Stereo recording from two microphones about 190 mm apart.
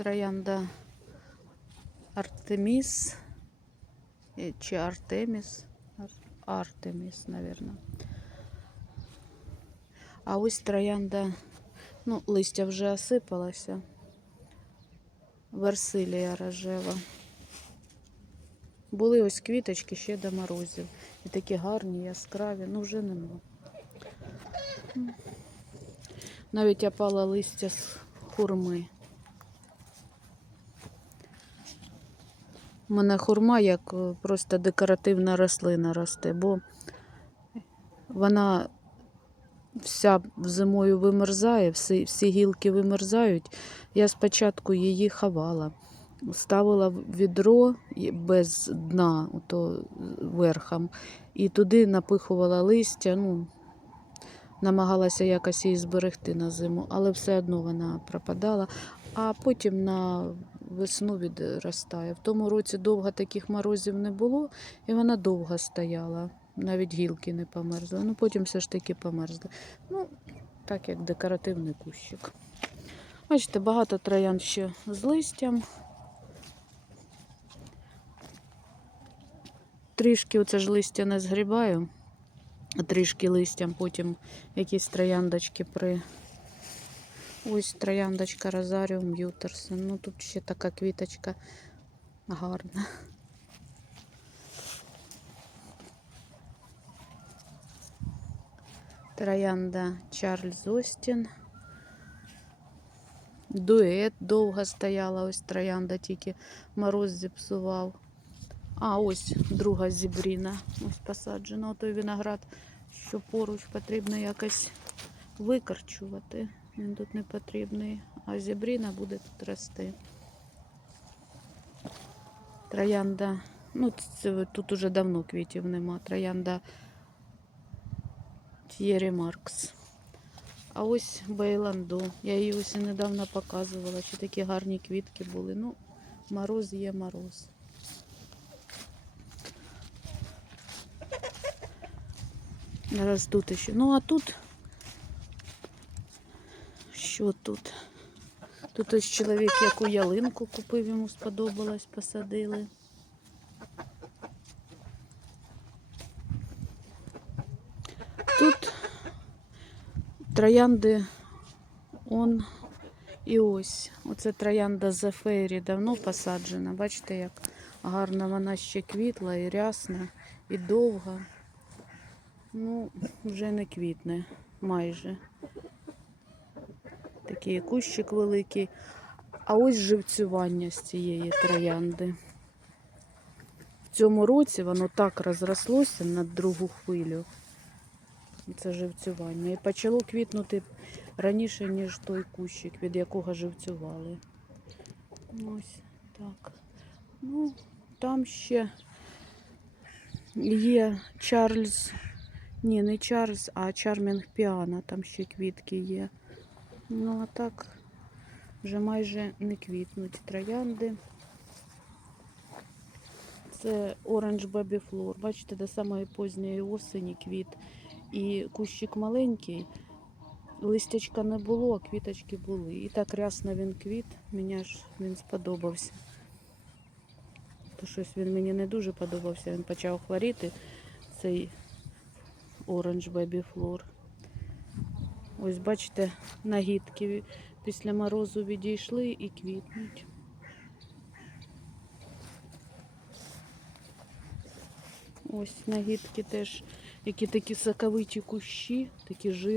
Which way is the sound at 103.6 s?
Centre (ahead or behind).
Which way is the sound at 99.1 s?
Centre (ahead or behind).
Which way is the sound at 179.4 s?
20° right (ahead or behind).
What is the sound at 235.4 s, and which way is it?
Speech, 5° right (ahead or behind).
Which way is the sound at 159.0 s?
60° right (ahead or behind).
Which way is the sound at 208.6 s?
10° right (ahead or behind).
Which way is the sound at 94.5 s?
30° left (ahead or behind).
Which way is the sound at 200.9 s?
Centre (ahead or behind).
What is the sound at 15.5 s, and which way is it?
Speech, centre (ahead or behind).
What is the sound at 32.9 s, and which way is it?
Speech, 5° left (ahead or behind).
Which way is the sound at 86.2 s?
50° left (ahead or behind).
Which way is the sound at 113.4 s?
5° right (ahead or behind).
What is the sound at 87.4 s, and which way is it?
Speech, centre (ahead or behind).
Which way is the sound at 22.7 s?
10° left (ahead or behind).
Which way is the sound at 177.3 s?
55° right (ahead or behind).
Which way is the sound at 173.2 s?
5° right (ahead or behind).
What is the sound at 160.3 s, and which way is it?
Speech, centre (ahead or behind).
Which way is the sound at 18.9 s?
Centre (ahead or behind).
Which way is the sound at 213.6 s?
5° right (ahead or behind).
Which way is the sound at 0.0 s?
Centre (ahead or behind).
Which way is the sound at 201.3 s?
10° right (ahead or behind).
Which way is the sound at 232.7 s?
Centre (ahead or behind).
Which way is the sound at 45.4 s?
5° left (ahead or behind).